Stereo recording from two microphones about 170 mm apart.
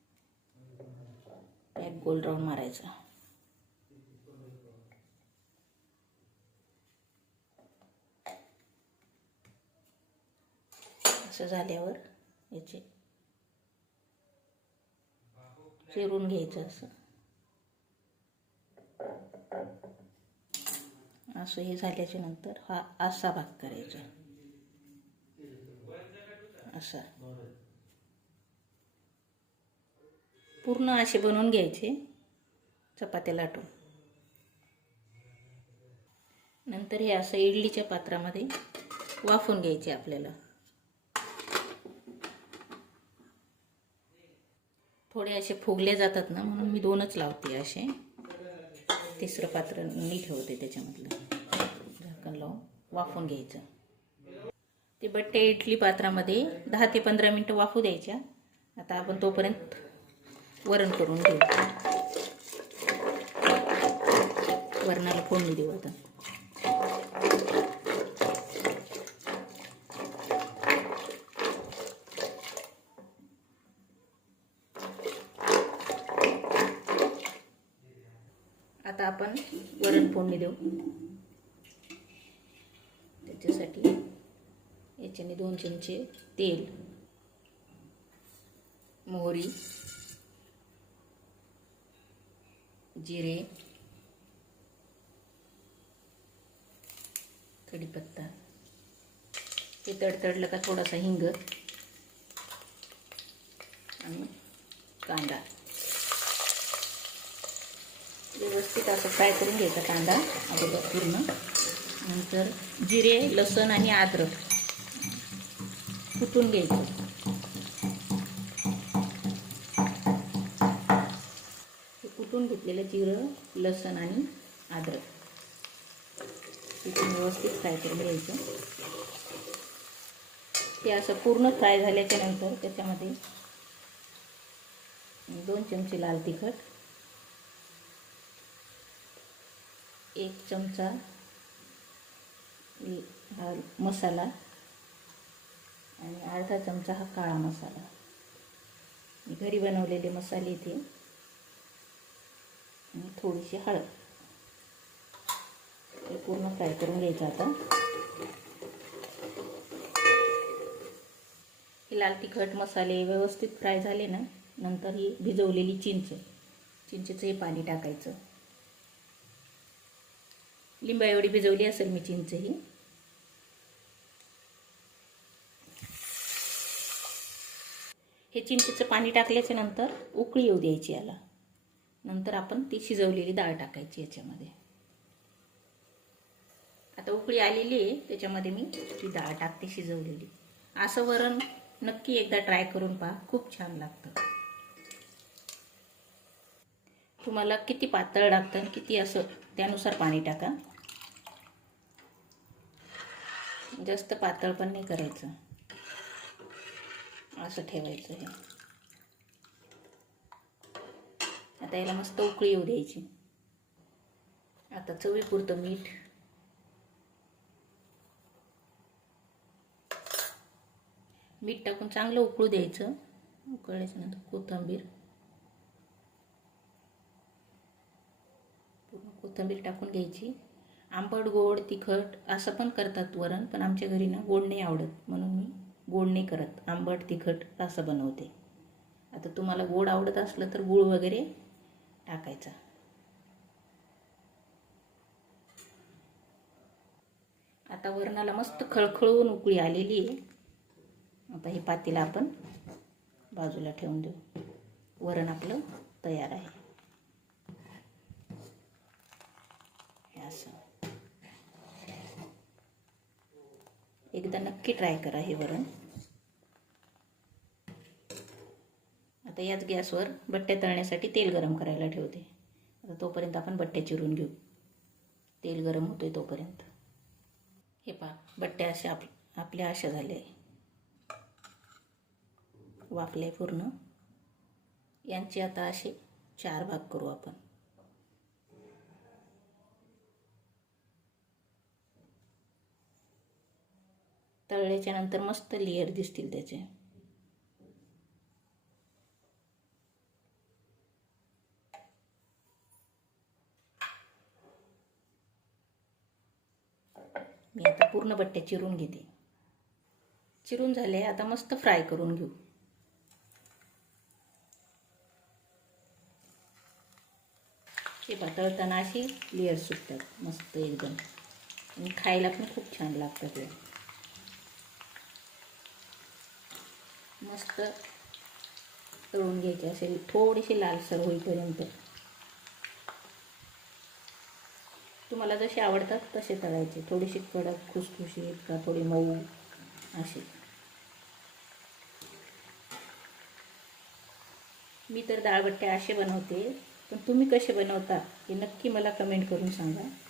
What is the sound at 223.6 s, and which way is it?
Speech, 55° right (ahead or behind).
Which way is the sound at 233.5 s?
45° right (ahead or behind).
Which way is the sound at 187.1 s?
55° right (ahead or behind).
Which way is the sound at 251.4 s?
45° right (ahead or behind).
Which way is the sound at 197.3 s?
50° right (ahead or behind).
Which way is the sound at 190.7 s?
65° right (ahead or behind).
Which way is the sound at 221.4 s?
50° right (ahead or behind).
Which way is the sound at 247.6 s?
50° right (ahead or behind).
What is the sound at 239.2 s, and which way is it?
A woman's voice, 40° right (ahead or behind).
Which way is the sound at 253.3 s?
45° right (ahead or behind).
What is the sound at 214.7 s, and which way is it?
Speech, 50° right (ahead or behind).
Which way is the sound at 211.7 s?
45° right (ahead or behind).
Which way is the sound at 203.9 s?
45° right (ahead or behind).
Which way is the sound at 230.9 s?
45° right (ahead or behind).